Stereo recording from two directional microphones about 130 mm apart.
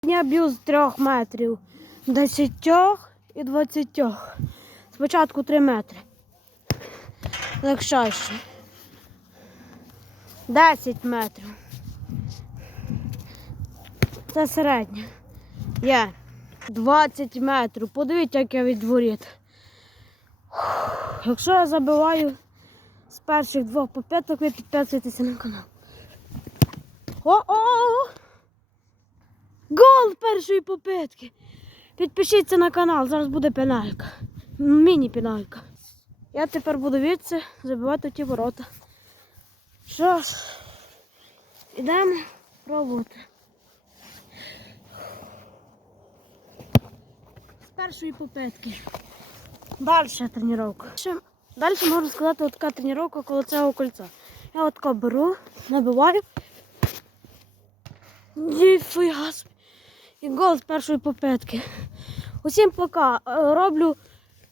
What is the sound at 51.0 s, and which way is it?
Speech, centre (ahead or behind).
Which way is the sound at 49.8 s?
20° right (ahead or behind).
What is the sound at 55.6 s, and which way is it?
Speech, 40° right (ahead or behind).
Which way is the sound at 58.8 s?
Centre (ahead or behind).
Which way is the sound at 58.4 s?
10° left (ahead or behind).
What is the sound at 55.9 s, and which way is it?
Speech, 20° right (ahead or behind).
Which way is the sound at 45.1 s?
90° right.